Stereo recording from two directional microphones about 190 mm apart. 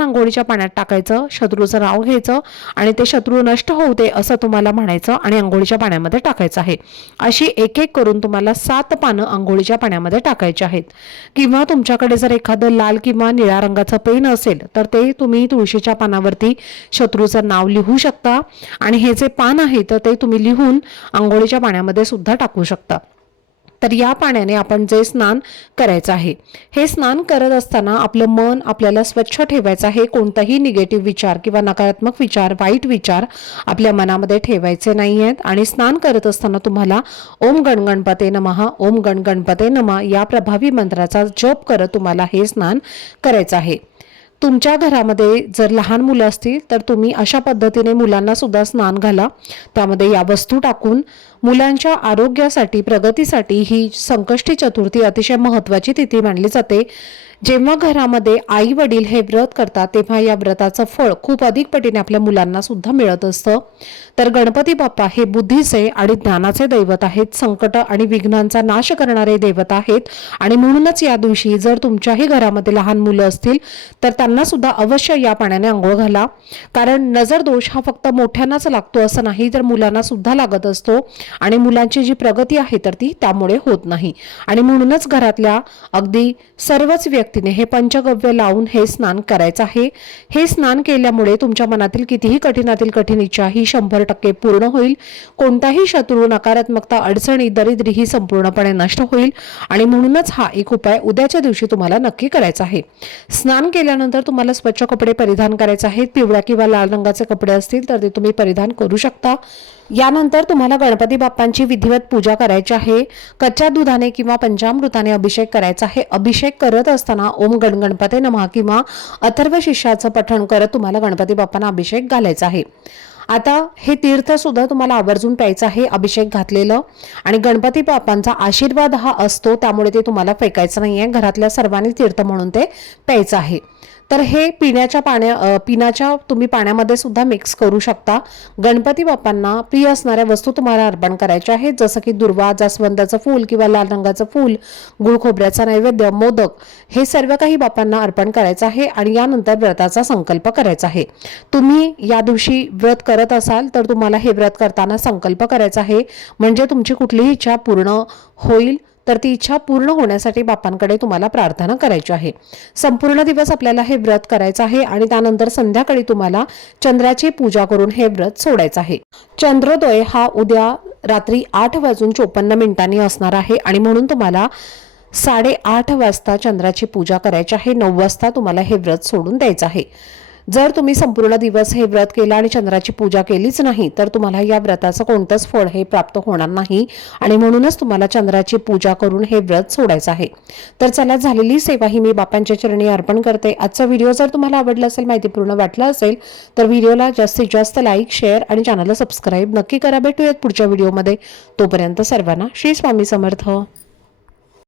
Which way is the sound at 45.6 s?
50° left (ahead or behind).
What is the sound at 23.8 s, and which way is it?
Speech, 45° left (ahead or behind).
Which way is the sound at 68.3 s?
45° left (ahead or behind).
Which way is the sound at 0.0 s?
50° left (ahead or behind).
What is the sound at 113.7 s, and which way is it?
Speech, 40° left (ahead or behind).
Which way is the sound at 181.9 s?
40° left (ahead or behind).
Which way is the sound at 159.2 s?
35° left (ahead or behind).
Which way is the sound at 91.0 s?
45° left (ahead or behind).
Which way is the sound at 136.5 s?
35° left (ahead or behind).